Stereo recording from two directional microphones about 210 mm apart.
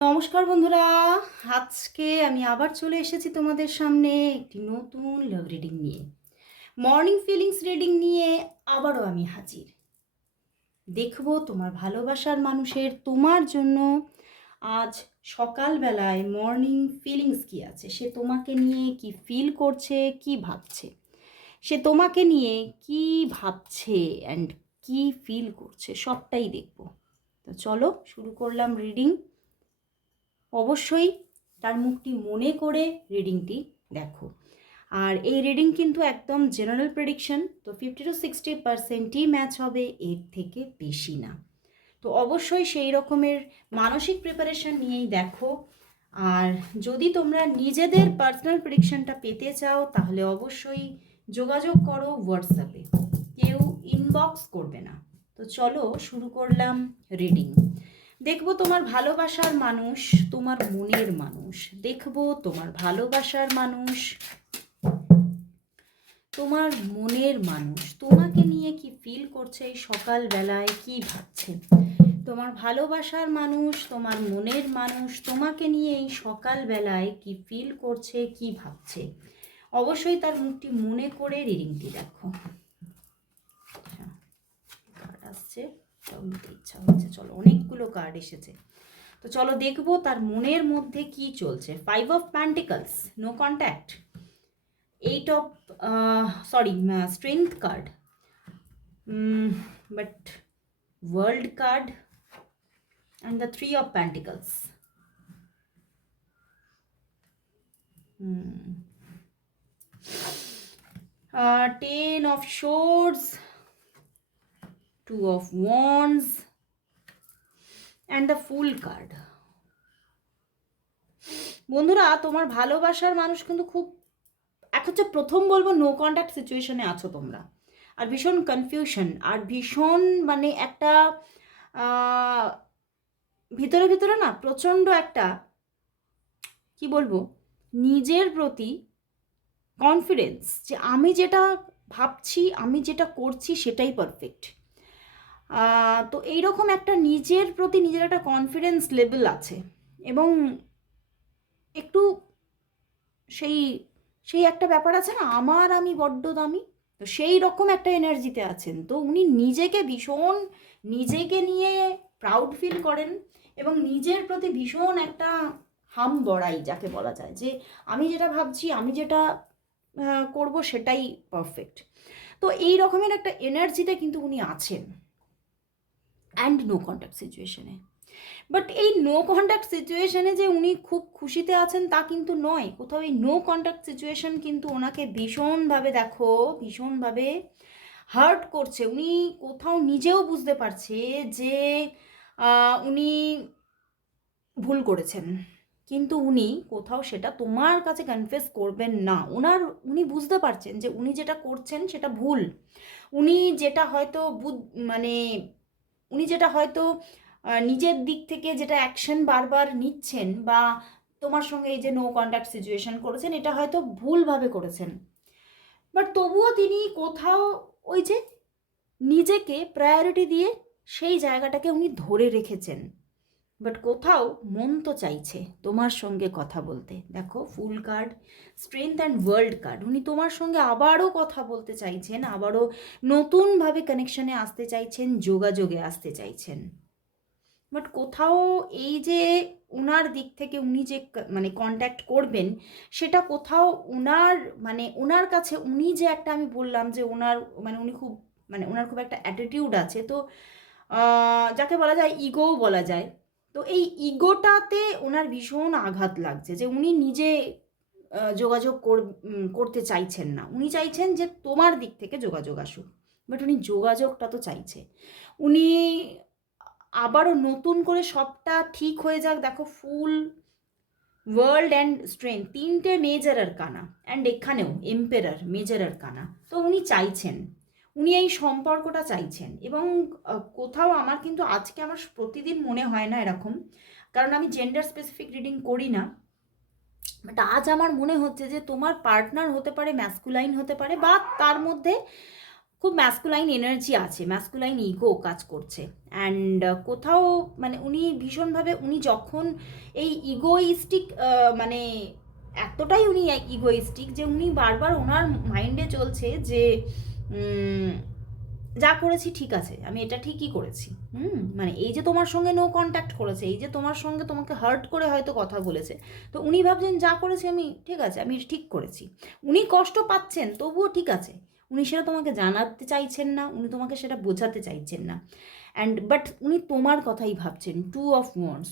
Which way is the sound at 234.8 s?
45° right (ahead or behind).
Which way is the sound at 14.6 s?
30° right (ahead or behind).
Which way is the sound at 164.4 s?
55° right (ahead or behind).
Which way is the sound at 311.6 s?
40° right (ahead or behind).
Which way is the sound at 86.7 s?
50° right (ahead or behind).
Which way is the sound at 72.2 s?
40° right (ahead or behind).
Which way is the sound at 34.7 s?
40° right (ahead or behind).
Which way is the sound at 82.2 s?
45° right (ahead or behind).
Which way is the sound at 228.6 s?
50° right (ahead or behind).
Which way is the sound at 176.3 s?
45° right (ahead or behind).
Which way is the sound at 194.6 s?
45° right (ahead or behind).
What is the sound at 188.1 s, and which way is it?
Speech, 40° right (ahead or behind).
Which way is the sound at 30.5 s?
40° right (ahead or behind).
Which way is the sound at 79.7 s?
50° right (ahead or behind).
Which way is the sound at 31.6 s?
25° right (ahead or behind).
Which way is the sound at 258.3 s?
45° right (ahead or behind).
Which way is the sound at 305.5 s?
45° right (ahead or behind).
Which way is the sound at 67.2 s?
45° right (ahead or behind).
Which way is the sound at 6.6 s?
45° right (ahead or behind).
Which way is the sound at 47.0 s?
50° right (ahead or behind).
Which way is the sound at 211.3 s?
40° right (ahead or behind).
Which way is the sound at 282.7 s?
50° right (ahead or behind).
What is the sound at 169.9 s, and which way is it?
Speech, 45° right (ahead or behind).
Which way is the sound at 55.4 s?
55° right (ahead or behind).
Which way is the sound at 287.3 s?
50° right (ahead or behind).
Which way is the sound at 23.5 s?
35° right (ahead or behind).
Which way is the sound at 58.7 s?
50° right (ahead or behind).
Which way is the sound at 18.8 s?
30° right (ahead or behind).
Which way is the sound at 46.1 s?
50° right (ahead or behind).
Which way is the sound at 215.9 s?
45° right (ahead or behind).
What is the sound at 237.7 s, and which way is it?
Speech, 50° right (ahead or behind).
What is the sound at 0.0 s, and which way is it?
Speech, 25° right (ahead or behind).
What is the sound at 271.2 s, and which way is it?
Speech, 50° right (ahead or behind).